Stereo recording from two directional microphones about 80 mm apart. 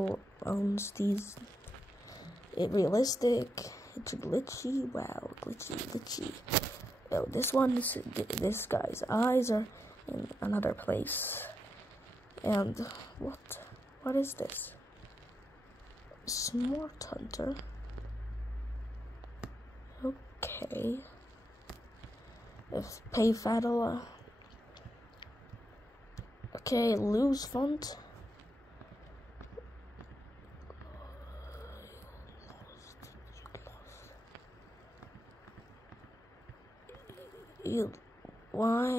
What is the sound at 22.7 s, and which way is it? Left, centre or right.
Speech, left.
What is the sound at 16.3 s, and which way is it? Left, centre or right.
Speech, left.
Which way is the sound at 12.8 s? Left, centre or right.
Left.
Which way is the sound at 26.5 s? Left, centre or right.
Left.